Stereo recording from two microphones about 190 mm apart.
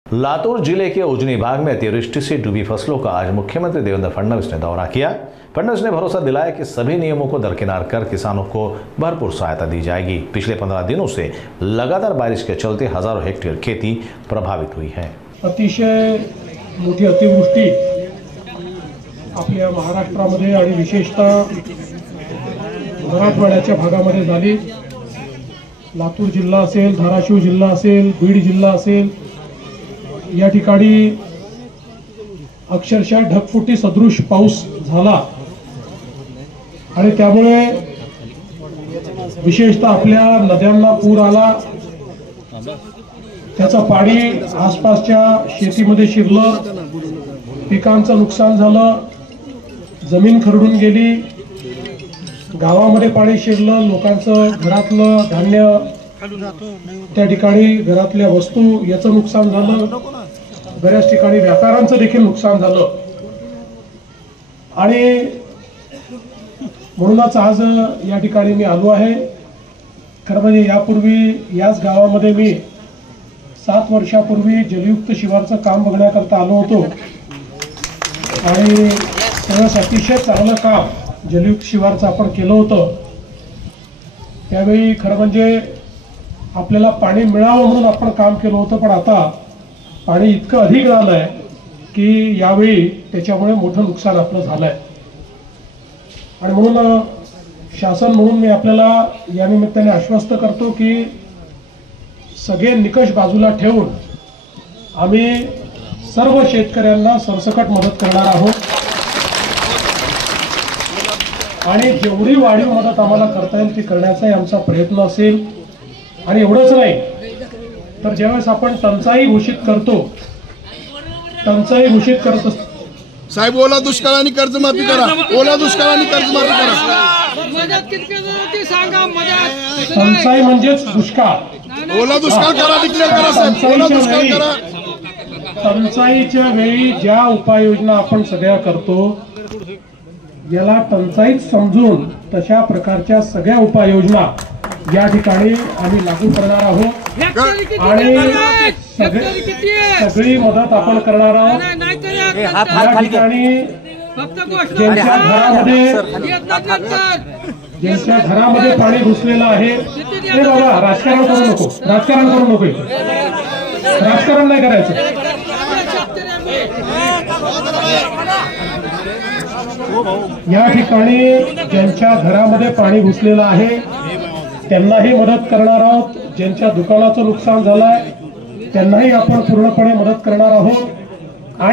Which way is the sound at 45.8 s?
40° right (ahead or behind).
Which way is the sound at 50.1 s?
40° right (ahead or behind).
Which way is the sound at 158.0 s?
60° right (ahead or behind).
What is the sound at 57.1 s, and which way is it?
A man's voice, 40° right (ahead or behind).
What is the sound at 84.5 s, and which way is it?
Speech, 40° right (ahead or behind).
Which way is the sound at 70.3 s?
40° right (ahead or behind).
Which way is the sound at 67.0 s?
40° right (ahead or behind).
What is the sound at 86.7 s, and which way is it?
Speech, 40° right (ahead or behind).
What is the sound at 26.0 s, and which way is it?
Speech, 40° right (ahead or behind).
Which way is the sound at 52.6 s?
45° right (ahead or behind).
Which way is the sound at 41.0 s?
40° right (ahead or behind).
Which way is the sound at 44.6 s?
40° right (ahead or behind).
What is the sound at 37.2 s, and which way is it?
Speech, 40° right (ahead or behind).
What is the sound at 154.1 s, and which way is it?
A man's voice, 60° right (ahead or behind).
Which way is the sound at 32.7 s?
35° right (ahead or behind).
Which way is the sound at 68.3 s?
35° right (ahead or behind).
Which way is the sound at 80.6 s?
40° right (ahead or behind).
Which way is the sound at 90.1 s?
40° right (ahead or behind).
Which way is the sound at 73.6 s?
40° right (ahead or behind).